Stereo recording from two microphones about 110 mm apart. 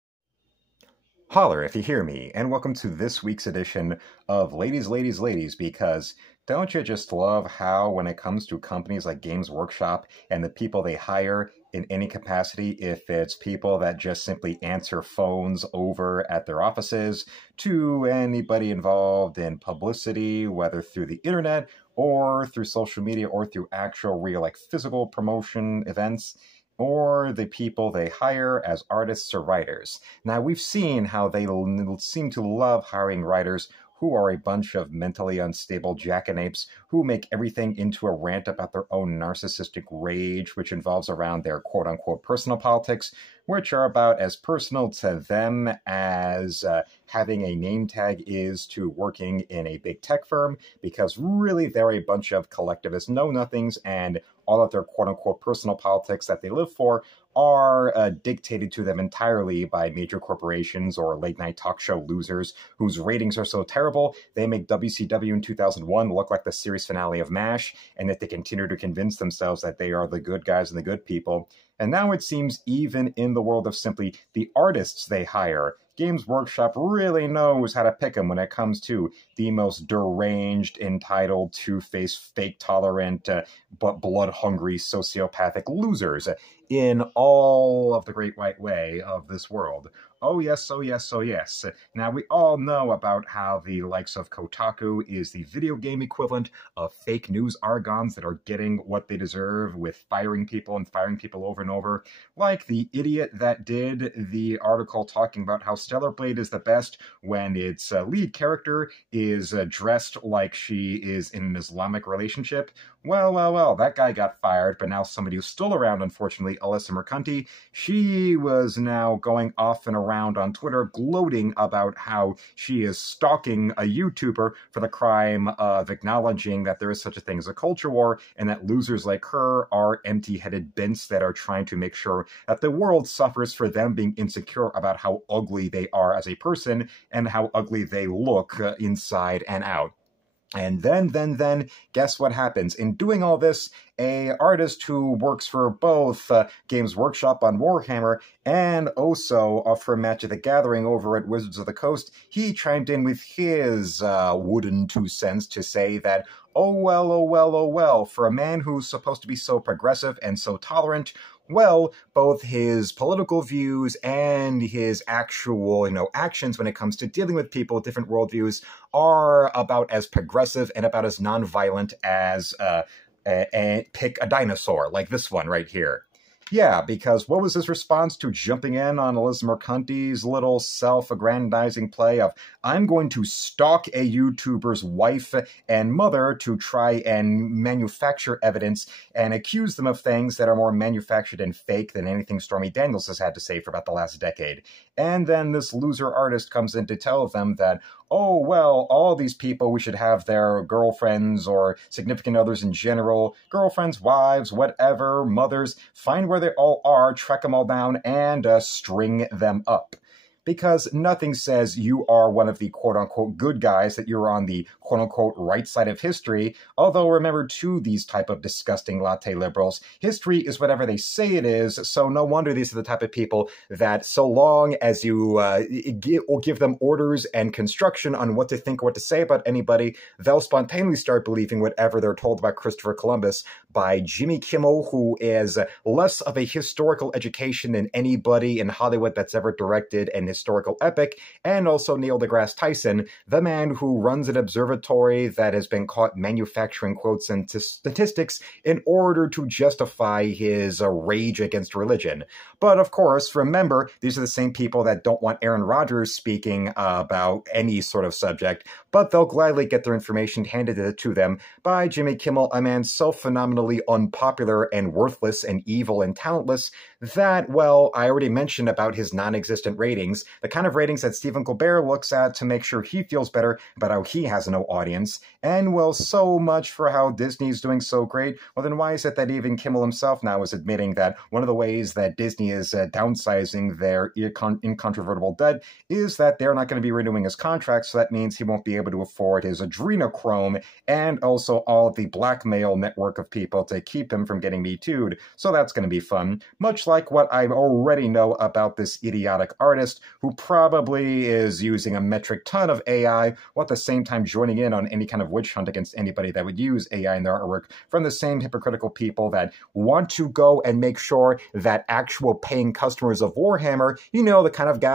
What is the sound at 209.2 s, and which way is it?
Speech, 35° right (ahead or behind).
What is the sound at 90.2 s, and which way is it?
Speech, 45° right (ahead or behind).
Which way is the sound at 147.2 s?
40° right (ahead or behind).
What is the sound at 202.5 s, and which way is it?
Speech, 50° right (ahead or behind).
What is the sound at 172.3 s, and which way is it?
Speech, 40° right (ahead or behind).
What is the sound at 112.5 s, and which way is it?
Speech, 50° right (ahead or behind).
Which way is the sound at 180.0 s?
35° right (ahead or behind).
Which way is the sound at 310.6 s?
30° right (ahead or behind).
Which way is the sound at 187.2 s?
45° right (ahead or behind).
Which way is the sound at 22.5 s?
50° right (ahead or behind).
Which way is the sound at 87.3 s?
45° right (ahead or behind).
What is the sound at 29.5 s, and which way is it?
Speech, 30° right (ahead or behind).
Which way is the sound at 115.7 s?
40° right (ahead or behind).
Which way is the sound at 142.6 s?
55° right (ahead or behind).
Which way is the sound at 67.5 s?
35° right (ahead or behind).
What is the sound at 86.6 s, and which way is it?
Speech, 20° right (ahead or behind).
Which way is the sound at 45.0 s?
40° right (ahead or behind).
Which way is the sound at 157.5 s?
40° right (ahead or behind).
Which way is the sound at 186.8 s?
30° right (ahead or behind).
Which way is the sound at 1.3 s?
20° right (ahead or behind).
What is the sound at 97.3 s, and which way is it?
Speech, 40° right (ahead or behind).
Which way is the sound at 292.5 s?
30° right (ahead or behind).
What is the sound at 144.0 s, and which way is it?
Speech, 40° right (ahead or behind).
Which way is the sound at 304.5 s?
40° right (ahead or behind).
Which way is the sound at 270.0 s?
15° right (ahead or behind).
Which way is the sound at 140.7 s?
35° right (ahead or behind).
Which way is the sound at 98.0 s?
50° right (ahead or behind).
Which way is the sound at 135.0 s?
35° right (ahead or behind).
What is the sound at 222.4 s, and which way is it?
Speech, 20° right (ahead or behind).